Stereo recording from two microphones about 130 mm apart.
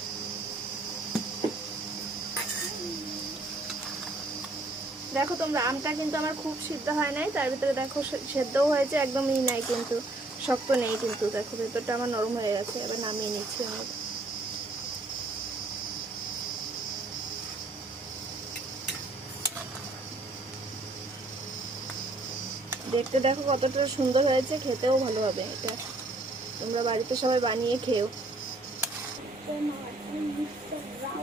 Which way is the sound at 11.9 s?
25° right (ahead or behind).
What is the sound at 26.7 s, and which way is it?
Speech, 45° right (ahead or behind).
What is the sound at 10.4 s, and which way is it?
Speech, 15° right (ahead or behind).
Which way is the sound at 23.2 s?
50° right (ahead or behind).